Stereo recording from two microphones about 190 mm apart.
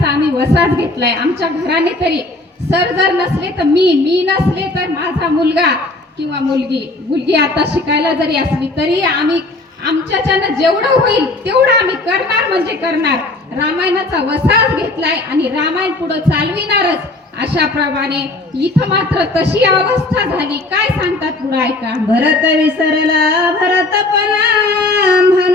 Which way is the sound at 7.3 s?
60° right (ahead or behind).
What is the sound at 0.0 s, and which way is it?
A woman's voice, 60° right (ahead or behind).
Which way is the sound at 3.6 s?
60° right (ahead or behind).